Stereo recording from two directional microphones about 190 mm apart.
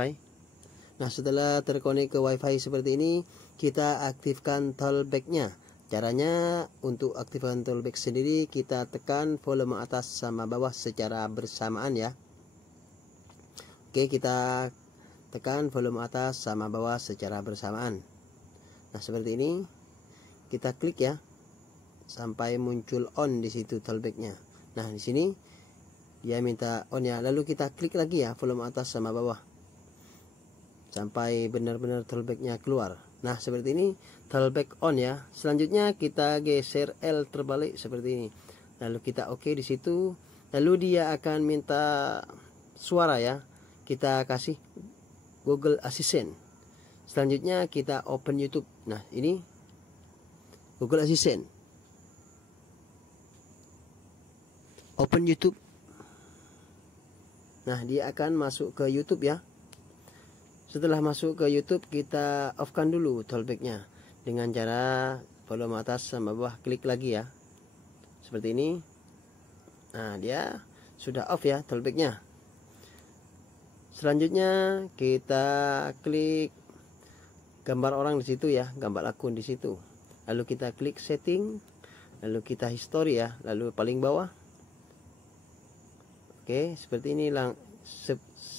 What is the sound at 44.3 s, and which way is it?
Speech, 10° left (ahead or behind).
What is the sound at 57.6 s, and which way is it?
Speech, 15° left (ahead or behind).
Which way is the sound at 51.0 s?
35° left (ahead or behind).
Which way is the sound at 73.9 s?
10° left (ahead or behind).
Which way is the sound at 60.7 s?
10° left (ahead or behind).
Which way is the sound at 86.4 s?
10° left (ahead or behind).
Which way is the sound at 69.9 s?
10° left (ahead or behind).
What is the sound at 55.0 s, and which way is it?
Speech, 55° left (ahead or behind).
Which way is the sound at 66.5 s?
10° left (ahead or behind).